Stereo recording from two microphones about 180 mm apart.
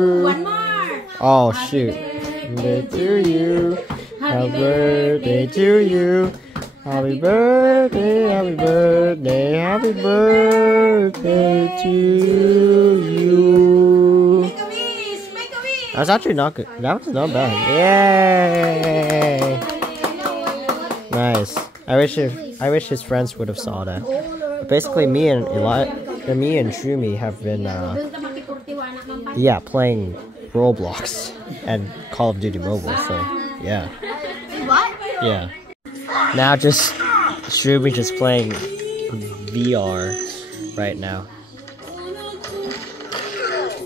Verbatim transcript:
One more. Oh shoot. Happy birthday to you. Happy birthday to you. Happy birthday, happy birthday, happy birthday to you. Make a wish, make a wish. That's actually not good. That was not bad. Yay! Nice. I wish if I wish his friends would have saw that. But basically, me and Eli, me and Shumi have been, uh, yeah, playing Roblox and Call of Duty Mobile. So yeah. What? Yeah. Now just Shumi just playing V R right now.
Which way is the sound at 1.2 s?
Centre (ahead or behind).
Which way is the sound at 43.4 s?
70° left (ahead or behind).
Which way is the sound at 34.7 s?
30° right (ahead or behind).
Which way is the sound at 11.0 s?
25° right (ahead or behind).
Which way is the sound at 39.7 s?
25° right (ahead or behind).